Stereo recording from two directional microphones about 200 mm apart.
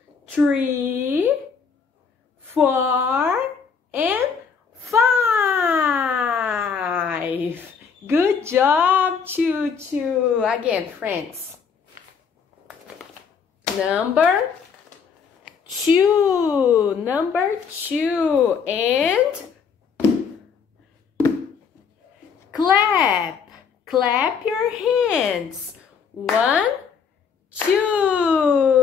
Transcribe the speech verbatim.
three, four, and five. Good job, Choo Choo. Again, friends. Number two. Number two. And clap. Clap your hands. One, two.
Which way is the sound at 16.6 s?
5° right (ahead or behind).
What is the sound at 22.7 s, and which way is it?
Speech, 10° right (ahead or behind).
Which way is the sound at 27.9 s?
5° right (ahead or behind).